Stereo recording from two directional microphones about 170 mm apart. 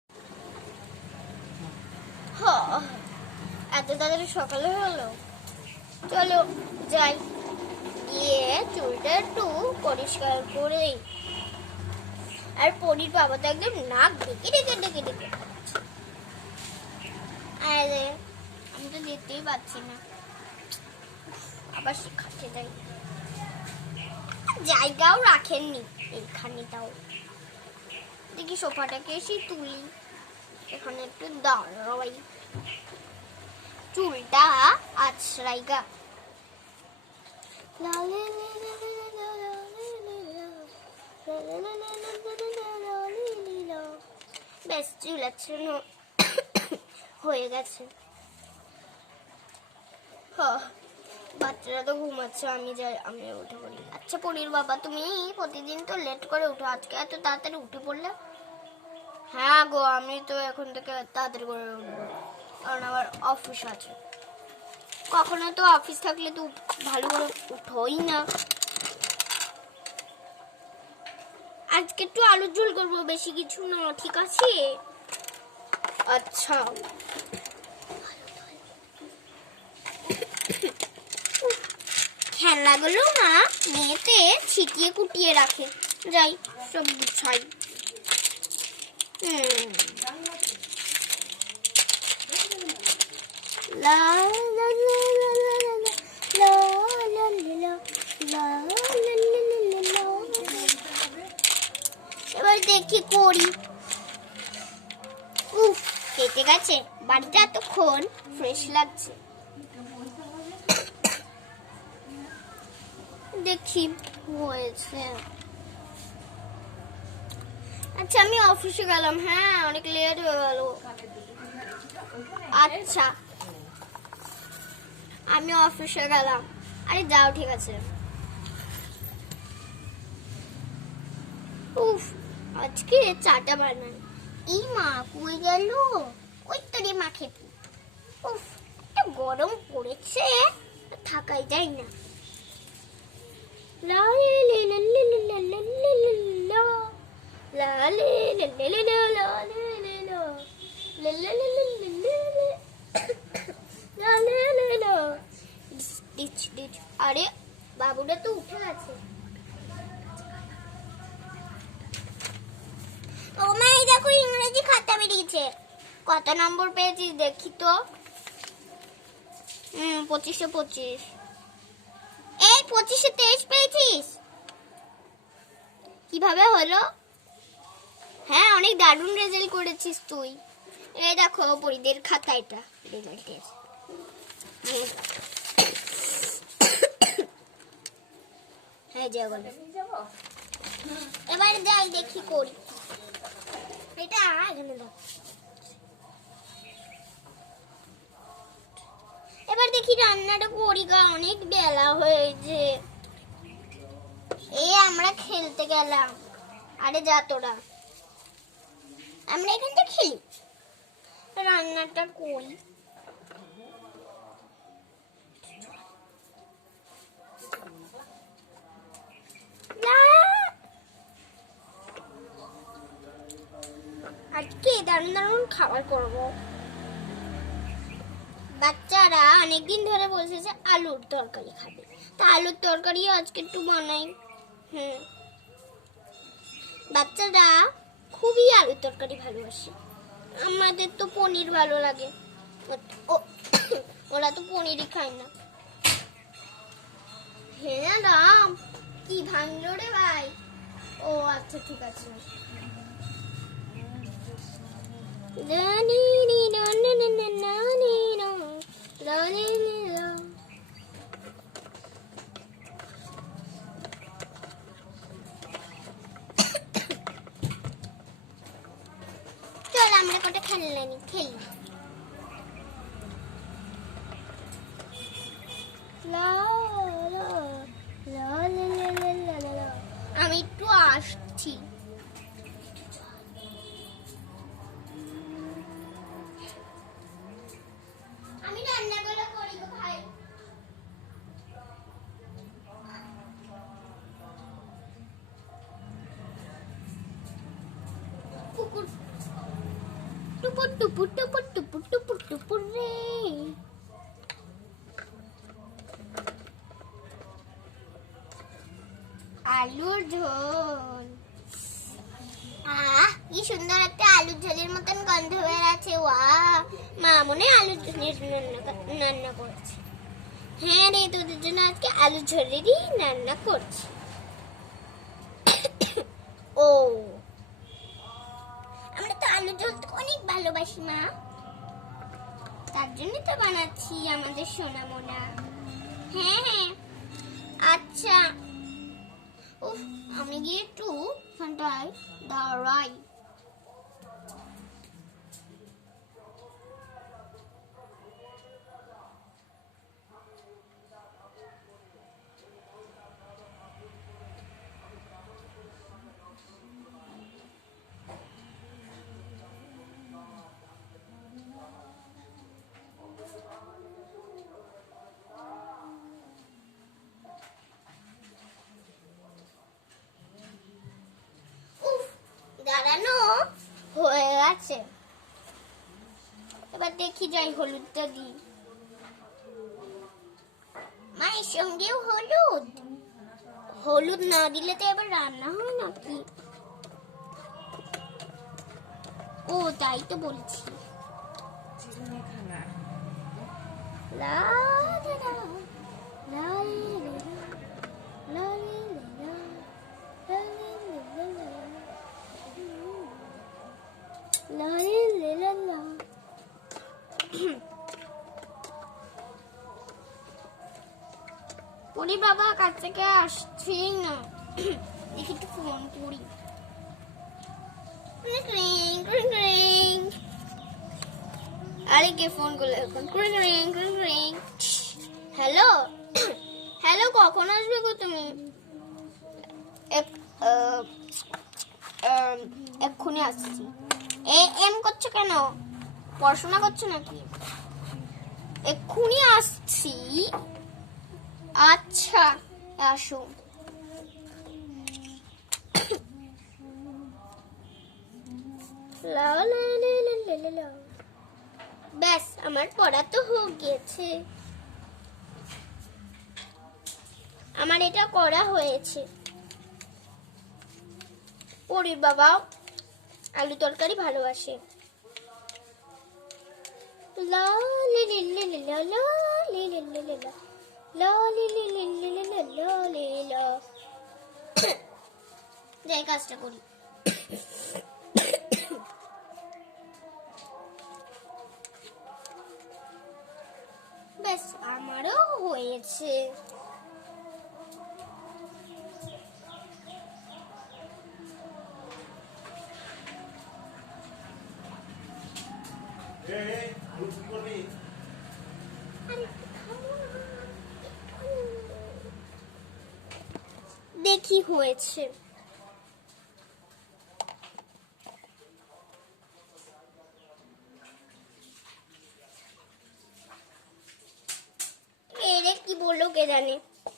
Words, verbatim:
এত তাড়াতাড়ি সকালে হলো, চলো যাই, গিয়ে চুলটা একটু পরিষ্কার করে। আর পরির বাবা তো একদম নাক ডেকে ডেকে ডেকে ডেকে আরে আমি তো দেখতেই পাচ্ছি না, আবার সে খাটে যাই, জায়গাও রাখেননি এইখানে। তাও দেখি সোফাটাকে এসে তুলি, এখানে একটু দাঁড়াই, চুলটা আছড়াইগা। বেশ চুল আছড়ানো হয়ে গেছে। বাচ্চারা তো ঘুমাচ্ছে, আমি যাই, আমি উঠে পড়ি। আচ্ছা পরির বাবা, তুমি প্রতিদিন তো লেট করে উঠো, আজকে এত তাড়াতাড়ি উঠে পড়লে? হ্যাঁ গো, আমি তো এখন থেকে তাড়াতাড়ি করে উঠবো, কারণ আমার অফিস আছে। কখনো তো অফিস থাকলে তো ভালো করে উঠোই না। আজকে একটু আলুর ঝোল করবো, বেশি কিছু না, ঠিক আছে? আচ্ছা খেলনাগুলো না মেয়েতে ছিটিয়ে কুটিয়ে রাখে, যাই সব গুছাই। হুম লা লা লা লা লা লা লা লা লা। এবার দেখি করি। উফ, কেটে গেছে বাড়িটা, এতক্ষণ ফ্রেশ লাগছে। দেখি হয়েছে। আচ্ছা আমি অফিসে গেলাম, হ্যাঁ অনেক লেট হয়ে গেল। আচ্ছা আমি অফিসে গেলাম। আরে যাও, ঠিক আছে। উফ, আজকে চাটা বানাই। এই মা কই গেল? ওই তো রে মা খেতে। উফ, একটা গরম পড়েছে, থাকাই যায় না। লা লে লে লে লে লে লে লে লে লা লা লে লে লে লে লে লা লে লে লা লে লে লে লে লে লে লা লে লে লা ডিচ ডিচ। আরে বাবুটা তো উঠে গেছে। ও মা, এই দেখো ইংরেজি খাতা বেরিয়েছে। কত নম্বর পেয়েছিস দেখি তো? হুম পঁচিশে পঁচিশ। এই পঁচিশে তেইশ পেয়েছিস? কিভাবে হলো? হ্যাঁ অনেক দারুণ রেজাল্ট করেছিস তুই। এই দেখো পরিদের খাতা, এটা রেজাল্টের। হ্যাঁ যাবো, এবার যাই দেখি করি। এটা এখানে দাও। এবার দেখি রান্নাটা করি গা, অনেক বেলা হয়েছে। এই আমরা খেলতে গেলাম। আরে যা তোরা, আমরা এখানটা খেলি। রান্নাটা করি। আজকে দারুণ দারুণ খাবার করবো। বাচ্চারা অনেকদিন ধরে বলছে যে আলুর তরকারি খাবে, তা আলুর তরকারি আজকে একটু বানাই। হুম, বাচ্চারা খুবই আলুর তরকারি ভালোবাসে। আমাদের তো পনির ভালো লাগে, ওরা তো পনিরই খায় না। হ্যাঁ রাম, কি ভাঙলো রে ভাই? ও আচ্ছা ঠিক আছে। চল আমরা কটা খেলনা নি খেলি লা লা লা লা লা লা আমি একটু আসছি আমি রান্নাগুলো করি গো ভাই কুকুর টুপুর টুপুর টুপুর টুপুর টুপুর টুপুর রে আলুর ঝোল আহ কি সুন্দর একটা আলুর ঝোলের মতন গন্ধ বের আছে ওয়াও মা মনে আলুর ঝোল রান্না করেছে হ্যাঁ রে তোদের জন্য আজকে আলুর ঝোলেরই রান্না করছি ও আমরা তো আলুর ঝোল তো অনেক ভালোবাসি মা তার জন্য তো বানাচ্ছি আমাদের সোনা মোনা হ্যাঁ হ্যাঁ আচ্ছা উফ আমি গিয়ে একটু ঘন্টায় দাঁড়াই দাঁড়ানো হয়ে গেছে এবার দেখি যাই হলুদটা দিই মায়ের সঙ্গেও হলুদ হলুদ না দিলে তো এবার রান্না হয় নাকি ও তাই তো বলছি লা লা লা লা La la la la. পরি বাবা কাছ থেকে আসছি না দেখি একটু ফোন করি আরে কে ফোন করলে এখন হ্যালো হ্যালো কখন আসবে গো তুমি এক্ষুনি আসছি এ এম করছো কেন পড়াশোনা করছো নাকি এক্ষুনি আসছি আচ্ছা আসো ব্যাস আমার পড়া তো হয়ে গেছে আমার এটা করা হয়েছে পরির বাবা আলু তরকারি ভালোবাসে লা লি লি লি লি লা লা লি লি লি লি লা লা লি লি লি লি লি লা লা লি লা যাই কাজটা করি বেশ আমারও হয়েছে দেখি হয়েছে এরে কি বললো কে জানে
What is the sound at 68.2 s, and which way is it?
Coin, 20° left (ahead or behind).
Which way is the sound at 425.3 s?
35° right (ahead or behind).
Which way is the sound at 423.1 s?
40° right (ahead or behind).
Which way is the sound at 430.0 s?
25° right (ahead or behind).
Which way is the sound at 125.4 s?
65° right (ahead or behind).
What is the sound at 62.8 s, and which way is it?
A child's voice, 10° right (ahead or behind).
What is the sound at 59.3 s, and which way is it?
A woman's voice, 20° right (ahead or behind).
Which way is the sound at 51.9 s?
35° right (ahead or behind).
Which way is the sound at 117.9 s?
40° right (ahead or behind).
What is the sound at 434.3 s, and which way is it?
A child's voice, 50° right (ahead or behind).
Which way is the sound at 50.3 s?
35° right (ahead or behind).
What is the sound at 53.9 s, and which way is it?
A woman's voice, 25° right (ahead or behind).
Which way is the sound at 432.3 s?
45° right (ahead or behind).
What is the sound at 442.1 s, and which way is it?
Child singing, 50° right (ahead or behind).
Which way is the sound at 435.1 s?
20° right (ahead or behind).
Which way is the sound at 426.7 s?
40° right (ahead or behind).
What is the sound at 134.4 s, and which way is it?
A child's voice, 20° right (ahead or behind).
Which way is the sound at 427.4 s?
40° right (ahead or behind).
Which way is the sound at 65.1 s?
25° right (ahead or behind).